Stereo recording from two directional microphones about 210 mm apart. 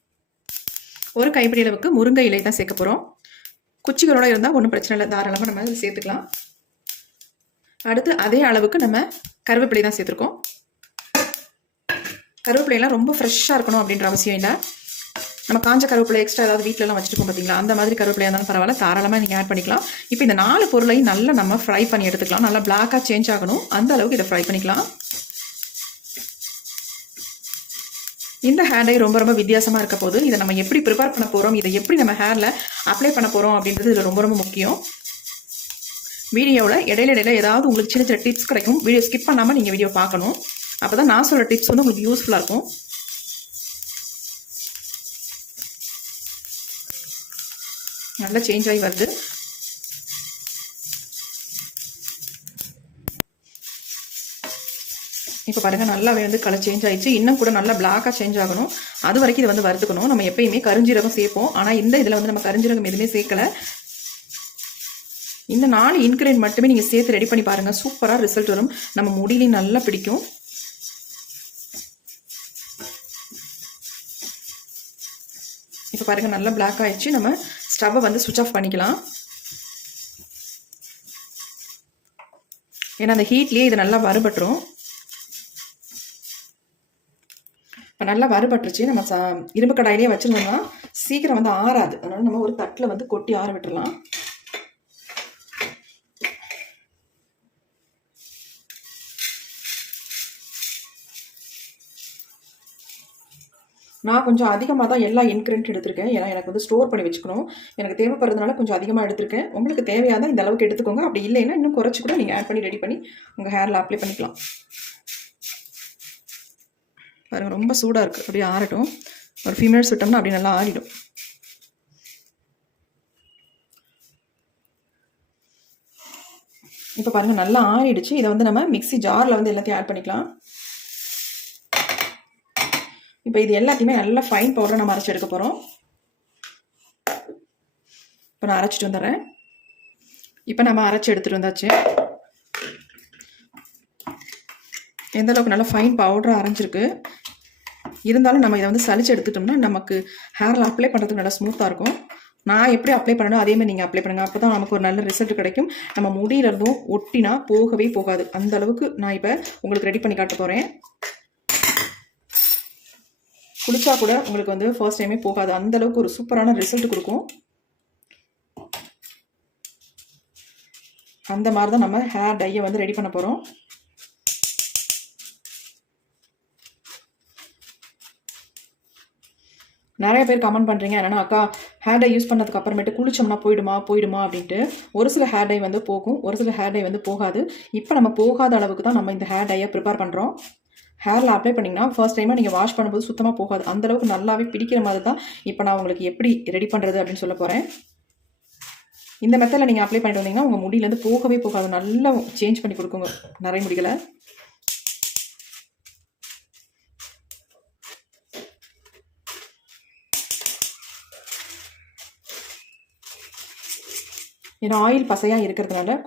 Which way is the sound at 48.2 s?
50° left (ahead or behind).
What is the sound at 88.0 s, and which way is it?
Speech, 35° left (ahead or behind).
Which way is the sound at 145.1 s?
50° left (ahead or behind).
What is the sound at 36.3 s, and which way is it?
Speech, 50° left (ahead or behind).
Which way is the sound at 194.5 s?
25° left (ahead or behind).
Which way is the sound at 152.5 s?
45° left (ahead or behind).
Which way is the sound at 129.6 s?
25° left (ahead or behind).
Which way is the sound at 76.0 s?
45° left (ahead or behind).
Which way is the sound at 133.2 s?
25° left (ahead or behind).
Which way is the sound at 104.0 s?
25° left (ahead or behind).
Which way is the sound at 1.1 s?
45° left (ahead or behind).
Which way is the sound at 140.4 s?
40° left (ahead or behind).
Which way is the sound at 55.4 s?
40° left (ahead or behind).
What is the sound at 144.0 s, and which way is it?
Cutlery, centre (ahead or behind).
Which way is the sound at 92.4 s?
20° left (ahead or behind).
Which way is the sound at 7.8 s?
45° left (ahead or behind).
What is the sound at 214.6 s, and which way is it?
Speech, 25° left (ahead or behind).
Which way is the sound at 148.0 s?
45° left (ahead or behind).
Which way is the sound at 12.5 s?
50° left (ahead or behind).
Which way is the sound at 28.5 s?
45° left (ahead or behind).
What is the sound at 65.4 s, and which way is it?
Speech, 50° left (ahead or behind).